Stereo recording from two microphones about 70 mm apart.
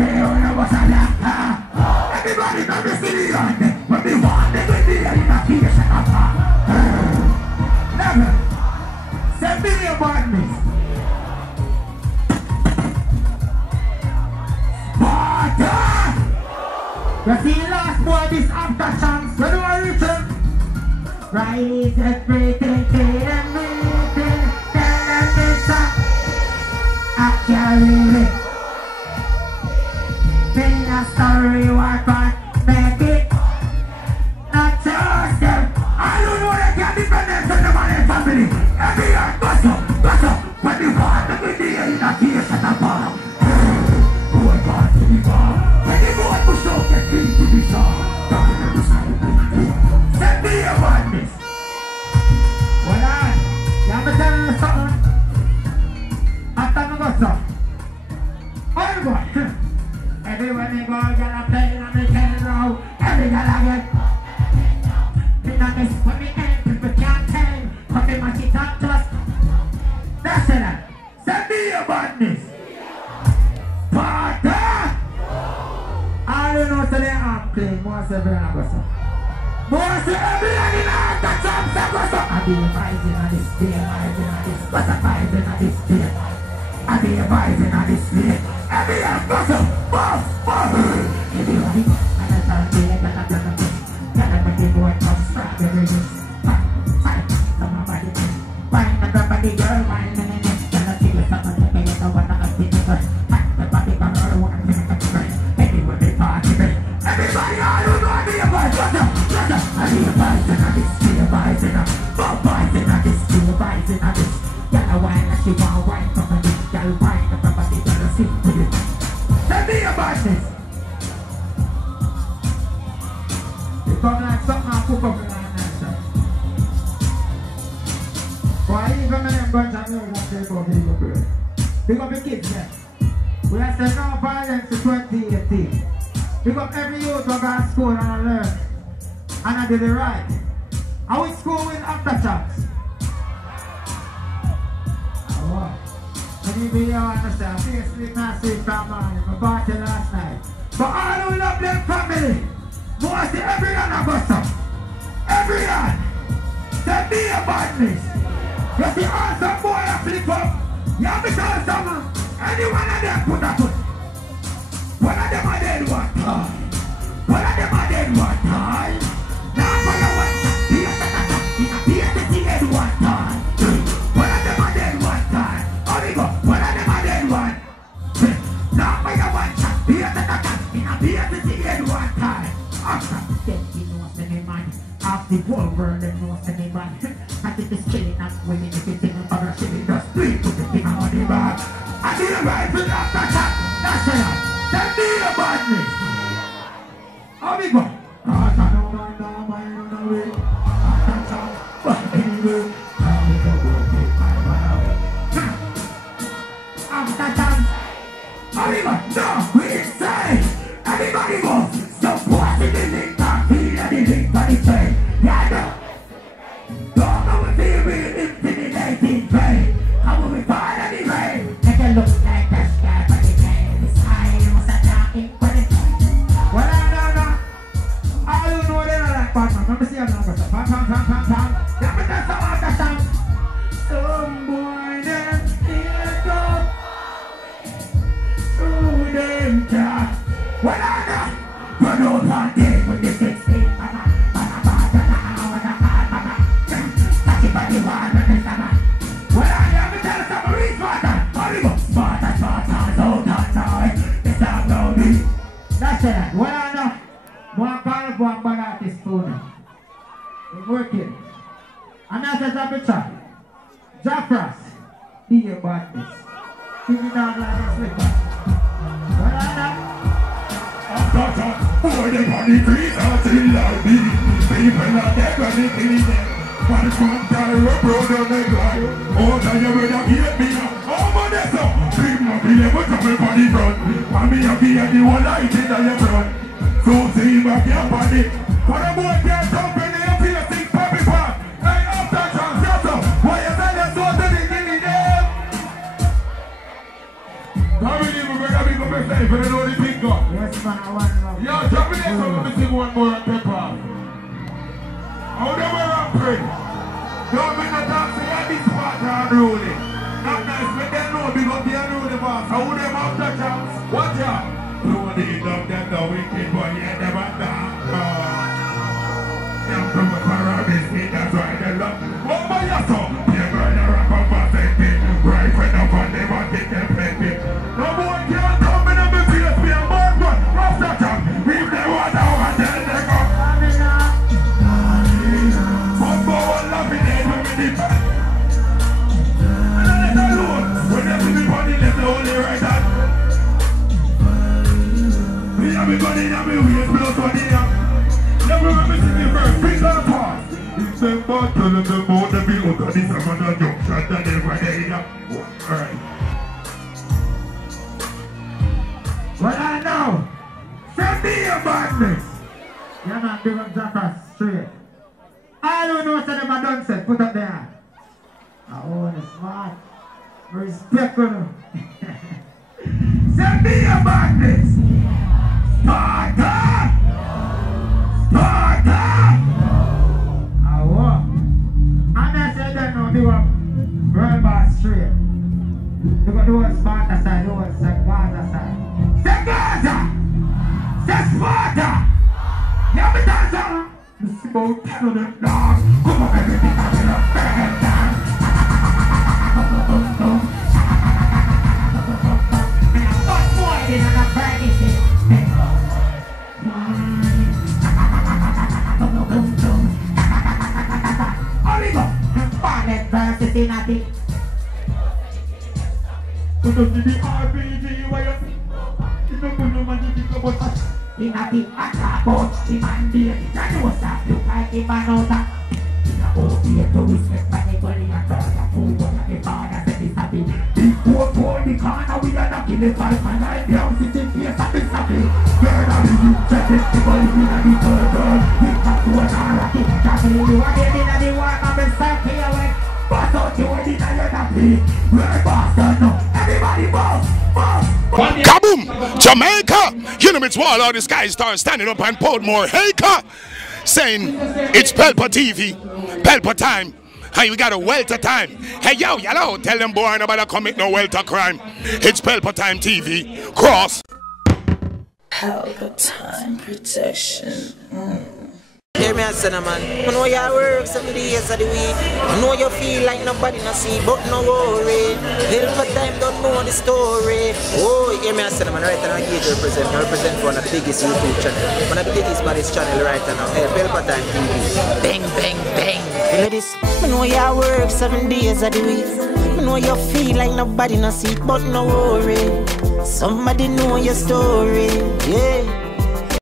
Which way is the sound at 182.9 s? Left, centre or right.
Right.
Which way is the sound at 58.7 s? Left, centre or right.
Right.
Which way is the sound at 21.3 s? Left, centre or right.
Right.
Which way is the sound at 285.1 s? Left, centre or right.
Right.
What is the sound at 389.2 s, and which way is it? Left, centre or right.
Music, right.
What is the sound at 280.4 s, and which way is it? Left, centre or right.
Speech, centre.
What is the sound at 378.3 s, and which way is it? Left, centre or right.
Music, right.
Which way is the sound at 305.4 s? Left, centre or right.
Right.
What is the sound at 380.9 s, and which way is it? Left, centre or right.
Music, right.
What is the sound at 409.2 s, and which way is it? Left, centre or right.
Music, centre.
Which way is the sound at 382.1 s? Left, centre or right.
Right.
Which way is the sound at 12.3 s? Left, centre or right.
Right.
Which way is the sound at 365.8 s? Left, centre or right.
Right.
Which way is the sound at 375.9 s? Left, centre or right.
Right.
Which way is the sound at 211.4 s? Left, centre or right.
Right.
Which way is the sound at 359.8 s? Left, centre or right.
Right.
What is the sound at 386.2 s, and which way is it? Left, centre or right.
Speech, right.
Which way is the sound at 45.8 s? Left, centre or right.
Right.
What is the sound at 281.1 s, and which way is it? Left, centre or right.
Music, right.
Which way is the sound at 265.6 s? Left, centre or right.
Right.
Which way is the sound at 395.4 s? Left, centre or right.
Centre.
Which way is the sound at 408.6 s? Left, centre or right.
Centre.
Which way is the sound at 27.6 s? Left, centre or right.
Left.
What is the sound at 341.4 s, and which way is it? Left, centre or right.
Music, right.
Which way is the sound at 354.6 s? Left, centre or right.
Right.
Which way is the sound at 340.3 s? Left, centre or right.
Centre.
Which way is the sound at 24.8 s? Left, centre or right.
Left.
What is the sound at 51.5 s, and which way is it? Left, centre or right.
Music, centre.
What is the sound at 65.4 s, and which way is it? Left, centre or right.
Music, right.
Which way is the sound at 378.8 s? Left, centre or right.
Right.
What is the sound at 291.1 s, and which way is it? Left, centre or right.
Music, right.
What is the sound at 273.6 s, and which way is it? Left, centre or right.
Music, left.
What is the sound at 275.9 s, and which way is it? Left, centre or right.
Music, centre.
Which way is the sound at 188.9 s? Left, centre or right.
Right.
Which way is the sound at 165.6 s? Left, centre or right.
Centre.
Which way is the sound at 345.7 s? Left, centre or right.
Right.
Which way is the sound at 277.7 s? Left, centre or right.
Centre.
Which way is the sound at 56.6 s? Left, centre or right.
Right.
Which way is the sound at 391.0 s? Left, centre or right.
Right.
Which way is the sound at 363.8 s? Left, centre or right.
Right.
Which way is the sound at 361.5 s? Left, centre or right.
Right.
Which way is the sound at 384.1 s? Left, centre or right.
Right.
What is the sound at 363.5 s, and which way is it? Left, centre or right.
Speech, centre.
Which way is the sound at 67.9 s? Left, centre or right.
Right.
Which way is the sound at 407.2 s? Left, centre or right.
Centre.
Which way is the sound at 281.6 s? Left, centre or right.
Centre.